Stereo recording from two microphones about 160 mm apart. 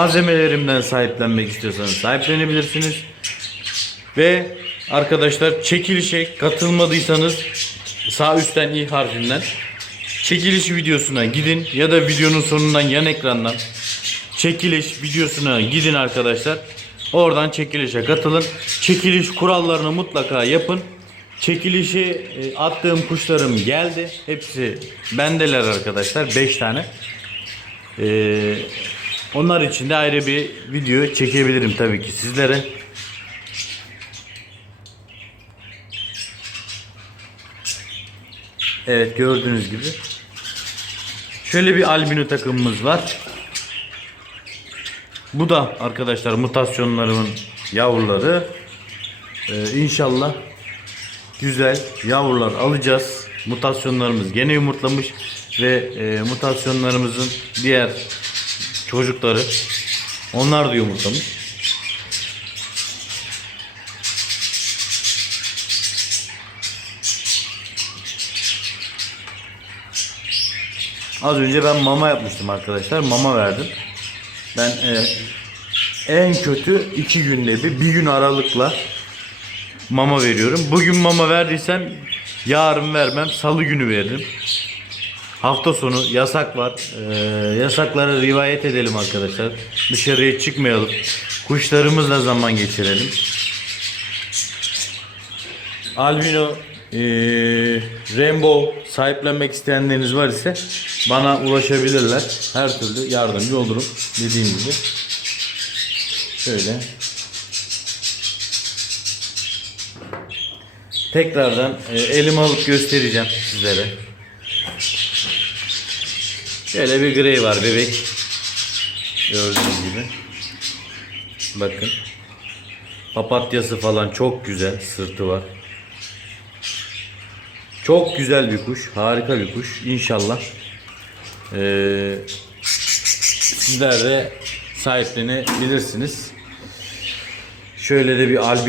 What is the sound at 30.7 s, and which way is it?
Speech, 20° left (ahead or behind).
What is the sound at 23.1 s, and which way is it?
Speech, 25° right (ahead or behind).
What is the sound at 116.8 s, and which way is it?
A man's voice, 10° right (ahead or behind).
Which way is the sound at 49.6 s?
15° left (ahead or behind).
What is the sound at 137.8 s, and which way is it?
Speech, 20° right (ahead or behind).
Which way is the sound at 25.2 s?
5° left (ahead or behind).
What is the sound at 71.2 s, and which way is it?
A man's voice, 15° right (ahead or behind).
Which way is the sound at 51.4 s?
20° left (ahead or behind).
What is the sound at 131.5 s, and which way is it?
A man's voice, 15° right (ahead or behind).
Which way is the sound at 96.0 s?
30° left (ahead or behind).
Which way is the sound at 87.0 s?
25° right (ahead or behind).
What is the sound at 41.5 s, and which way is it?
Speech, 5° left (ahead or behind).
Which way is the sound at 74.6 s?
15° right (ahead or behind).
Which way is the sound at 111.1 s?
15° right (ahead or behind).